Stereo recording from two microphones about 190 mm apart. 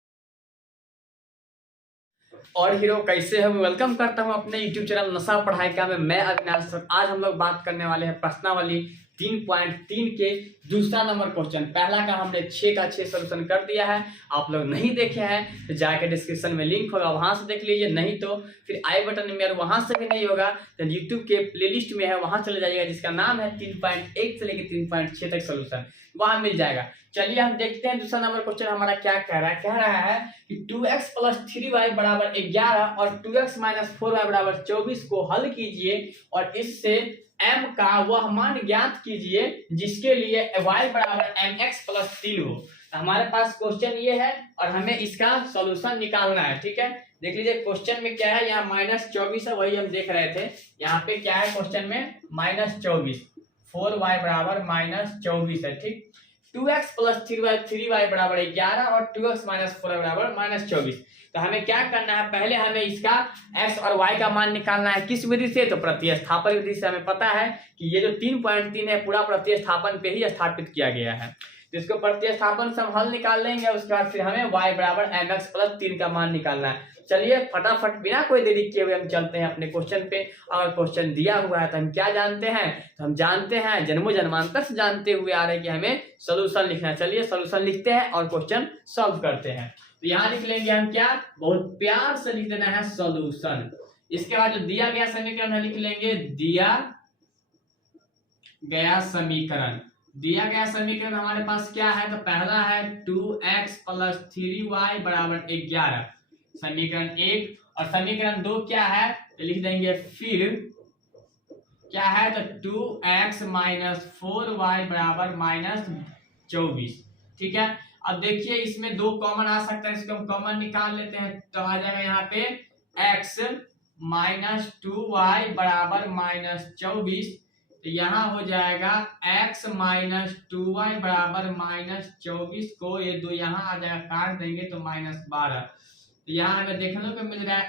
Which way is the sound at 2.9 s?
10° right (ahead or behind).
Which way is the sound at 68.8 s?
10° right (ahead or behind).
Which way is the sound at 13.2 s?
5° right (ahead or behind).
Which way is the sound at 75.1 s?
10° right (ahead or behind).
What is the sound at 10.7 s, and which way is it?
Speech, 30° right (ahead or behind).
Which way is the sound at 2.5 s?
20° right (ahead or behind).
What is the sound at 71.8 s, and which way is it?
Speech, 15° right (ahead or behind).